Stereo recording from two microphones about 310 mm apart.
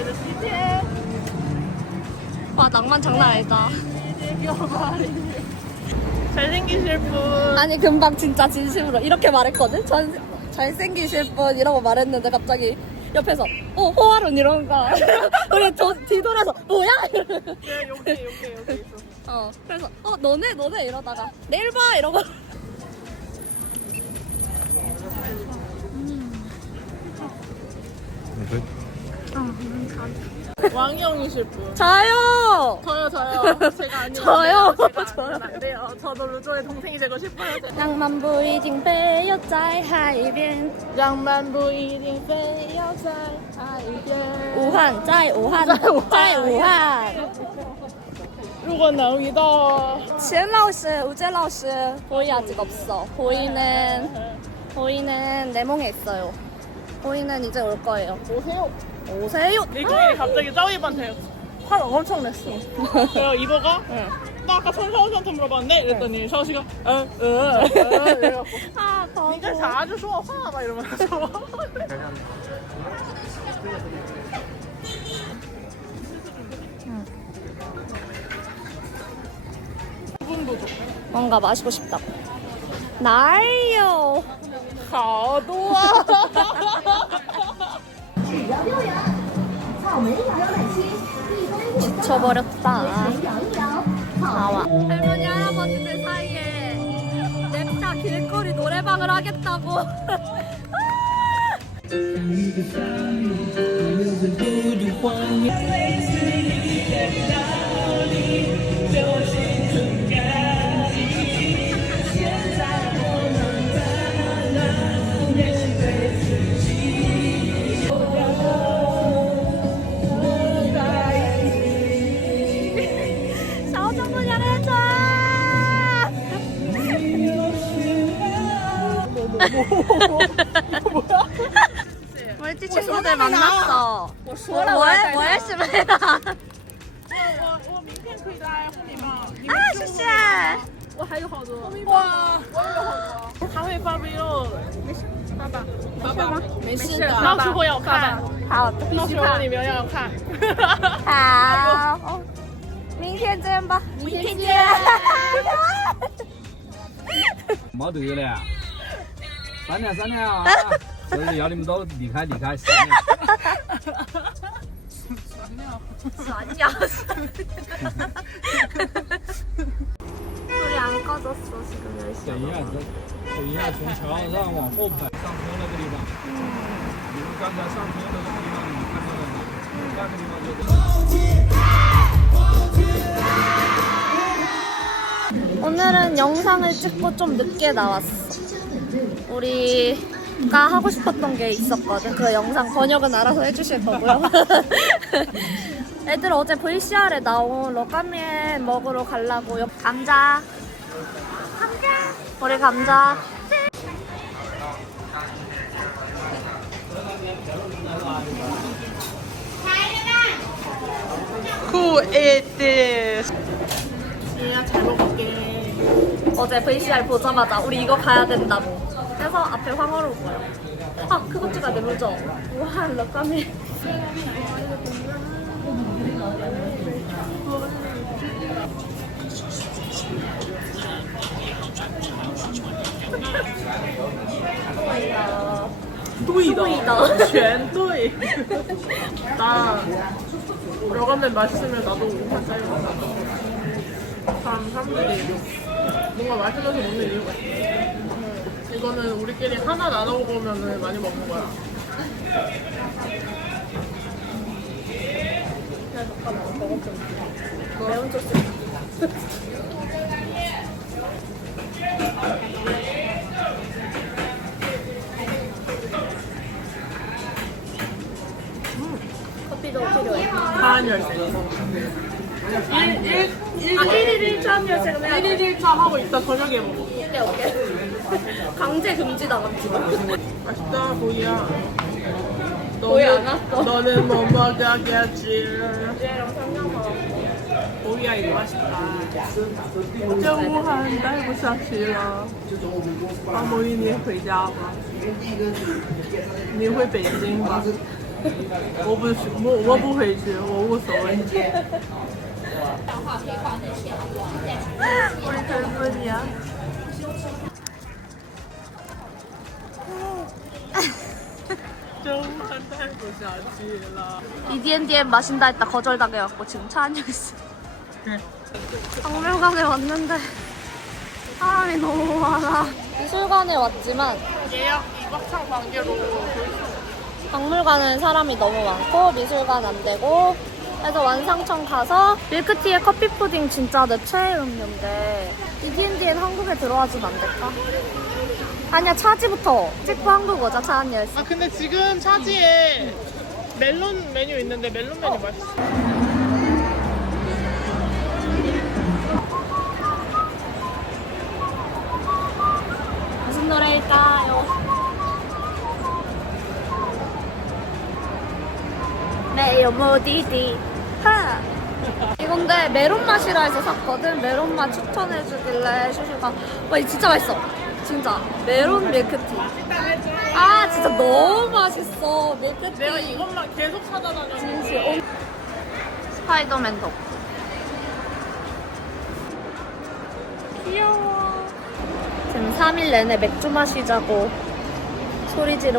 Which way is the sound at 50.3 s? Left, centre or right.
Centre.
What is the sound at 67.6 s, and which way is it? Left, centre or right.
Speech, right.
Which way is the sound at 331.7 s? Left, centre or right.
Centre.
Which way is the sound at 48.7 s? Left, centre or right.
Centre.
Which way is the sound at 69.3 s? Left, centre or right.
Centre.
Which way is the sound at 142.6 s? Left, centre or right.
Centre.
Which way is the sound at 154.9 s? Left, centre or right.
Centre.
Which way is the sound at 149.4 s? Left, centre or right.
Centre.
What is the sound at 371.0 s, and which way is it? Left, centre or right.
Speech, centre.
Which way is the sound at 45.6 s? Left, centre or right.
Centre.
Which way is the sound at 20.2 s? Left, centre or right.
Right.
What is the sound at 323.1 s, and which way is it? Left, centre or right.
Speech, centre.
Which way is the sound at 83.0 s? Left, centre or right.
Centre.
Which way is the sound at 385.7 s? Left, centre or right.
Centre.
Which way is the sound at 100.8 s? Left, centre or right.
Centre.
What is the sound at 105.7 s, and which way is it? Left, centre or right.
Music, centre.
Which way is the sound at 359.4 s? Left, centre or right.
Centre.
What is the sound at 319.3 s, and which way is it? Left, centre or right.
Speech, centre.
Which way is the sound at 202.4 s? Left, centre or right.
Centre.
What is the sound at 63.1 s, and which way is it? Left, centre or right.
Speech, centre.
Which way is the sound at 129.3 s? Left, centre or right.
Centre.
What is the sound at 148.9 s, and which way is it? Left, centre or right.
Speech, centre.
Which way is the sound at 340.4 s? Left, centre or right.
Centre.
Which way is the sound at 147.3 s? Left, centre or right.
Centre.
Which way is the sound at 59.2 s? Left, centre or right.
Centre.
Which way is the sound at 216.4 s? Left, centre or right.
Centre.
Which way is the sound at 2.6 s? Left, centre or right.
Left.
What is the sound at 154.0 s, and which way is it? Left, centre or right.
Speech, centre.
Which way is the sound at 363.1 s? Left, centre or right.
Centre.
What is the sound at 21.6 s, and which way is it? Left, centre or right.
A woman's voice, right.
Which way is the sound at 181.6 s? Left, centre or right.
Centre.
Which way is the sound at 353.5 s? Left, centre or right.
Centre.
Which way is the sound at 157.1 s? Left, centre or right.
Centre.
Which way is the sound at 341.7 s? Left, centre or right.
Left.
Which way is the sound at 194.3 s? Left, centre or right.
Centre.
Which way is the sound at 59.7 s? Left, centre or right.
Centre.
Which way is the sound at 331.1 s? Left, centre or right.
Centre.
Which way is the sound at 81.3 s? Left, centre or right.
Centre.